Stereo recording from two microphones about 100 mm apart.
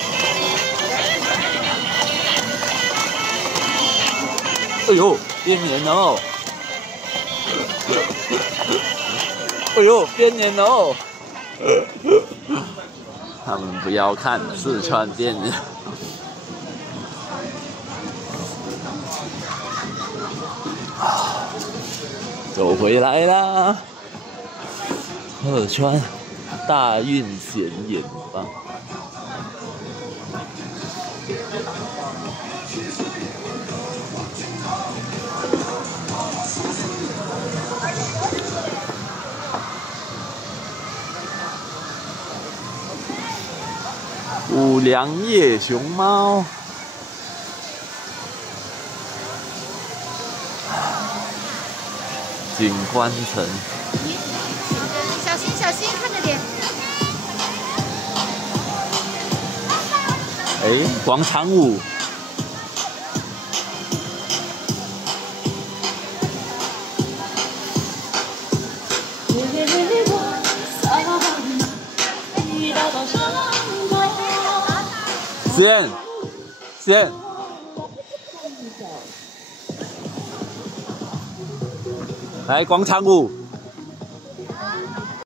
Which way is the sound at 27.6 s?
65° right (ahead or behind).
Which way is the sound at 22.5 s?
90° right.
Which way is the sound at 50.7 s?
30° right (ahead or behind).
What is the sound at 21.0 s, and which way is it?
Battle cry, 35° right (ahead or behind).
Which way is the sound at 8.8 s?
10° right (ahead or behind).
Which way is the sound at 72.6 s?
10° left (ahead or behind).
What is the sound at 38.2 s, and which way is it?
Music, 25° right (ahead or behind).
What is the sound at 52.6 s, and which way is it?
Speech, 20° right (ahead or behind).